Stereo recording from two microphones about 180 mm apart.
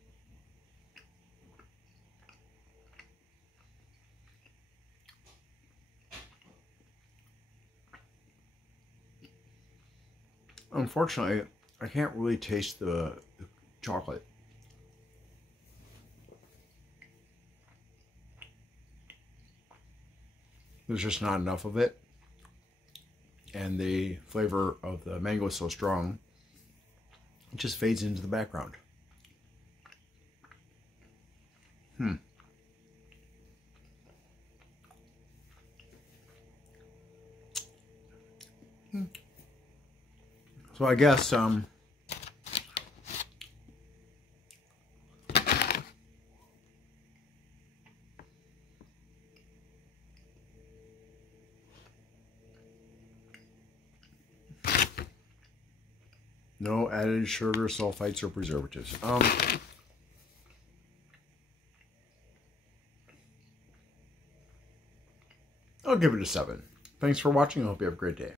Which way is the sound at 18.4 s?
10° right (ahead or behind).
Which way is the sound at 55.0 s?
60° left (ahead or behind).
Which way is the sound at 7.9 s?
Centre (ahead or behind).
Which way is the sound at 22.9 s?
Centre (ahead or behind).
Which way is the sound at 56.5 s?
5° left (ahead or behind).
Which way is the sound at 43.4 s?
Centre (ahead or behind).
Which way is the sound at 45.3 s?
65° left (ahead or behind).